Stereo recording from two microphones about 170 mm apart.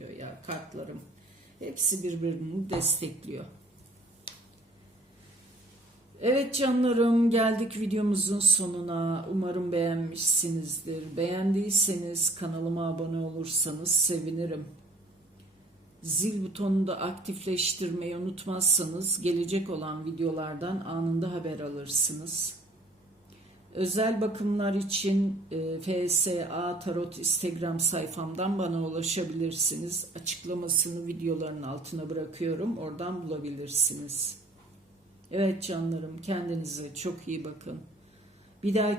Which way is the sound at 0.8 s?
50° right (ahead or behind).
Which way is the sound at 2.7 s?
35° right (ahead or behind).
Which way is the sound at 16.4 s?
35° right (ahead or behind).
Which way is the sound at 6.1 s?
40° right (ahead or behind).